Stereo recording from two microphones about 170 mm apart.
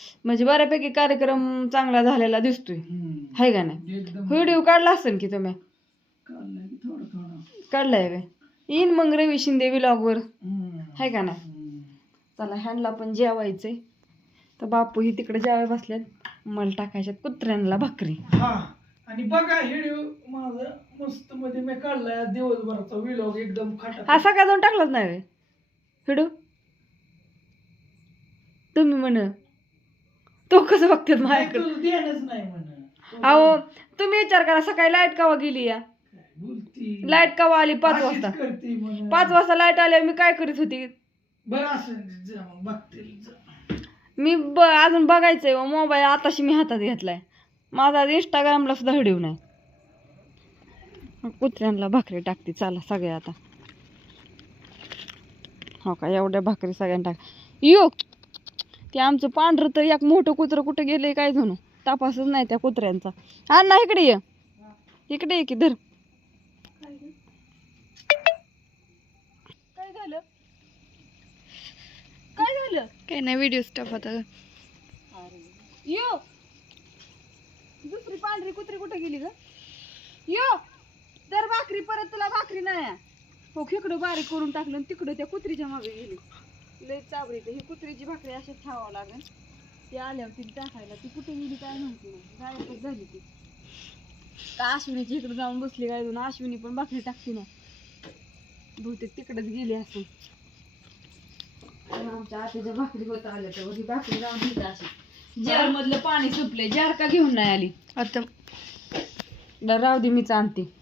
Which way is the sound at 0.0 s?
Centre (ahead or behind).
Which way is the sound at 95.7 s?
15° right (ahead or behind).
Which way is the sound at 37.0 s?
5° right (ahead or behind).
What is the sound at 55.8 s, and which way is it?
Speech, 5° right (ahead or behind).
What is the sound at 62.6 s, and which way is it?
A woman's voice, 40° right (ahead or behind).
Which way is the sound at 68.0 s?
60° left (ahead or behind).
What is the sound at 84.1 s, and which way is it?
Speech, 20° right (ahead or behind).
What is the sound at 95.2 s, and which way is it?
Speech, 5° right (ahead or behind).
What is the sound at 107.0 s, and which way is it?
A woman's voice, 45° left (ahead or behind).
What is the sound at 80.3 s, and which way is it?
A child's voice, 20° right (ahead or behind).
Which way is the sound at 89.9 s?
5° right (ahead or behind).